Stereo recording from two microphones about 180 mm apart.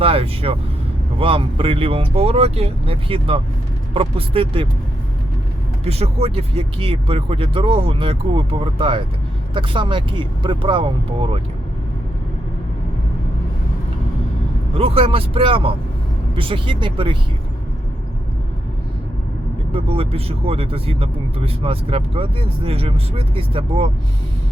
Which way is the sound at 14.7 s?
30° right (ahead or behind).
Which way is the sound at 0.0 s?
30° right (ahead or behind).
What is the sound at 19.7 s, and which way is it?
Speech, 30° right (ahead or behind).